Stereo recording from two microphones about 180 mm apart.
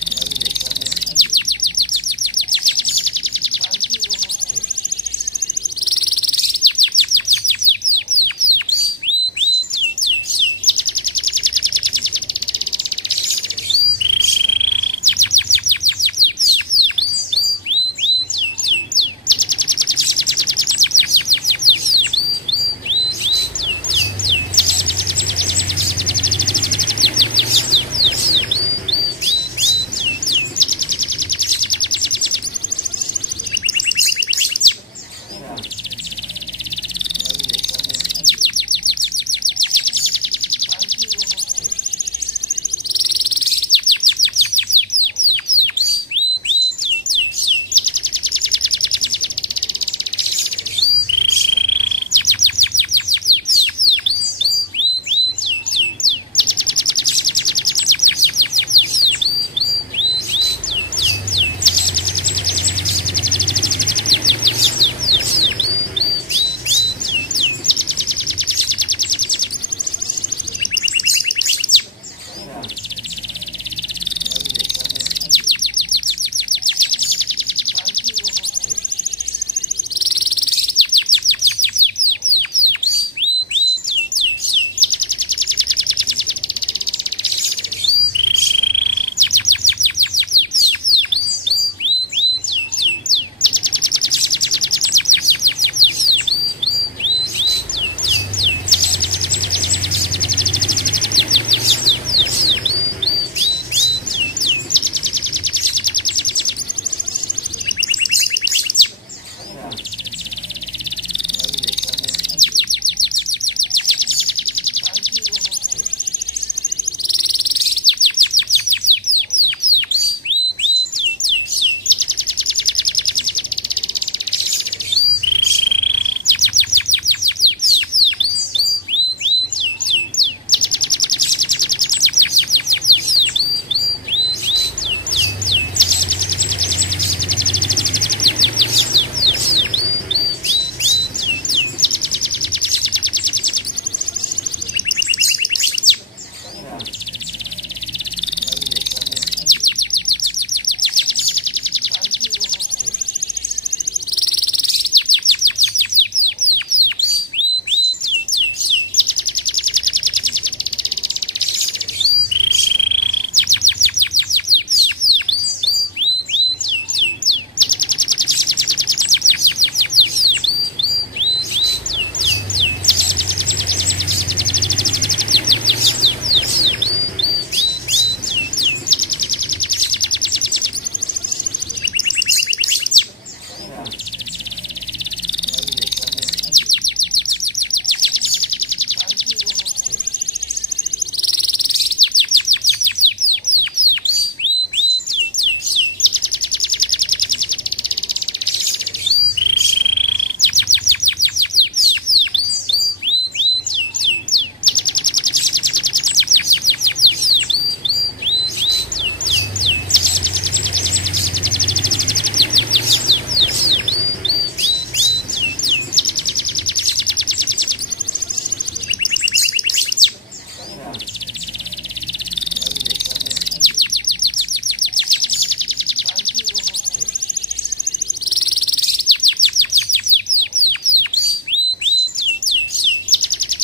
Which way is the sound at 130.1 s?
25° left (ahead or behind).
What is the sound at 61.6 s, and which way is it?
Bird, 25° left (ahead or behind).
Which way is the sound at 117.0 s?
20° left (ahead or behind).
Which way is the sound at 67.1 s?
25° left (ahead or behind).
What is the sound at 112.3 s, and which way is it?
Chirp, 25° left (ahead or behind).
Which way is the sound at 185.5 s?
25° left (ahead or behind).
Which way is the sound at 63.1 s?
25° left (ahead or behind).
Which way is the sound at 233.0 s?
30° left (ahead or behind).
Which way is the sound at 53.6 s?
25° left (ahead or behind).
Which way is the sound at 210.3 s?
30° left (ahead or behind).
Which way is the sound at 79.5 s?
20° left (ahead or behind).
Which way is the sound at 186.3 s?
25° left (ahead or behind).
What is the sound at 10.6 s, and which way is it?
Chirp, 30° left (ahead or behind).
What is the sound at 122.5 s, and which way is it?
Bird, 25° left (ahead or behind).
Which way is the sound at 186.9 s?
25° left (ahead or behind).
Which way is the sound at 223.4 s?
25° left (ahead or behind).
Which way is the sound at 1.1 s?
25° left (ahead or behind).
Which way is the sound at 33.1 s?
25° left (ahead or behind).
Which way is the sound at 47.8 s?
30° left (ahead or behind).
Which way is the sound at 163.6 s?
15° left (ahead or behind).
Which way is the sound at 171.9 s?
30° left (ahead or behind).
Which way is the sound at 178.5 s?
25° left (ahead or behind).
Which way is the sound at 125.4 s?
10° left (ahead or behind).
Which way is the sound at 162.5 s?
15° left (ahead or behind).